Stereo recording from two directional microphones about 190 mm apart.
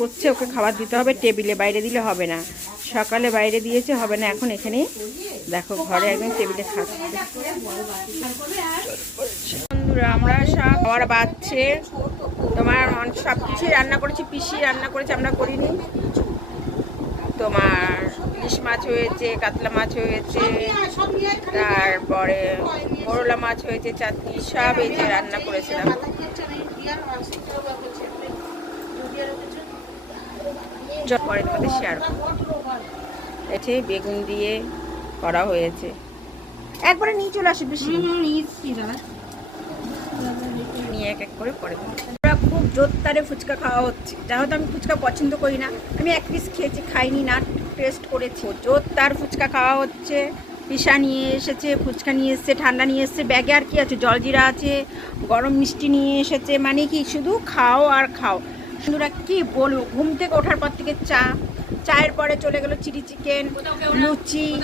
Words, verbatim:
করছে, ওকে খাবার দিতে হবে টেবিলে, বাইরে দিলে হবে না। সকালে বাইরে দিয়েছে, হবে না, এখন এখানে দেখো ঘরে একদম টেবিলে খাচ্ছে। বন্ধুরা আমরা সব খাবার বাচ্চে, তোমার সব কিছু রান্না করেছি, পিসি রান্না করেছি, আমরা করিনি। তোমার ইলিশ মাছ হয়েছে, কাতলা মাছ হয়েছে, তারপরে মোরলা মাছ হয়েছে, চাটনি, সব এই যে রান্না করেছিলাম। পরে তোমাদের শেয়ার করছি। বেগুন দিয়ে করা হয়েছে, একবারে নিয়ে চলে আসে বেশি নিয়ে এক এক করে পরে। খুব জোরদারে ফুচকা খাওয়া হচ্ছে, যেহেতু আমি ফুচকা পছন্দ করি না, আমি এক পিস খেয়েছি, খাইনি না, টেস্ট করেছি। জোরদার ফুচকা খাওয়া হচ্ছে। পিসা নিয়ে এসেছে, ফুচকা নিয়ে এসেছে, ঠান্ডা নিয়ে এসেছে, ব্যাগে আর কি আছে, জলজিরা আছে, গরম মিষ্টি নিয়ে এসেছে, মানে কি শুধু খাও আর খাও। বন্ধুরা কি বলবো, ঘুম থেকে ওঠার পর থেকে চা, চায়ের পরে চলে গেল চিলি চিকেন, লুচি,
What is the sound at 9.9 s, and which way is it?
Speech, centre (ahead or behind).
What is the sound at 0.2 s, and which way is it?
Speech, 5° right (ahead or behind).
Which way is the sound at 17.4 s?
5° right (ahead or behind).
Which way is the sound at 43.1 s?
5° left (ahead or behind).